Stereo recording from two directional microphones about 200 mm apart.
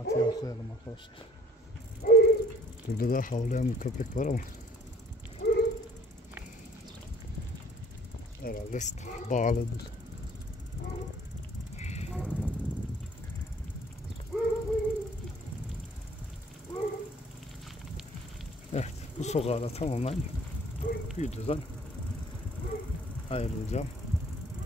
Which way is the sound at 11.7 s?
35° left (ahead or behind).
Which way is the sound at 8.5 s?
40° left (ahead or behind).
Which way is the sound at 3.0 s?
45° left (ahead or behind).